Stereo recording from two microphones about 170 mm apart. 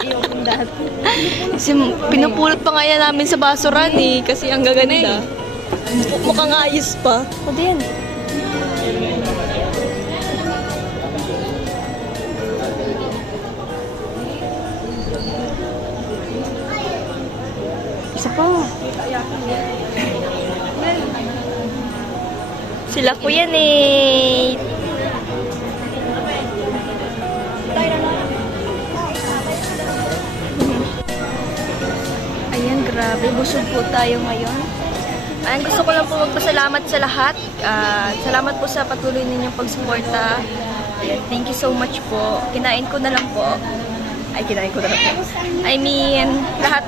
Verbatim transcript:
Kasi pinupulot pa nga yan namin sa basuran eh. Kasi ang gaganda. Mukhang ayos pa. O din. Isa pa. Sila ko yan eh. Ayan, grabe. Busog po tayo ngayon. Ayan, gusto ko lang po magpasalamat sa lahat. Uh, salamat po sa patuloy ninyong pagsuporta. Ayan, thank you so much po. Kinain ko na lang po. Ay, kinain ko na lang po. I mean, lahat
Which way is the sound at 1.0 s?
5° left (ahead or behind).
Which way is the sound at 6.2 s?
15° right (ahead or behind).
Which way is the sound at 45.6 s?
5° left (ahead or behind).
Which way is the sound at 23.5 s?
10° left (ahead or behind).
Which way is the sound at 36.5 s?
5° left (ahead or behind).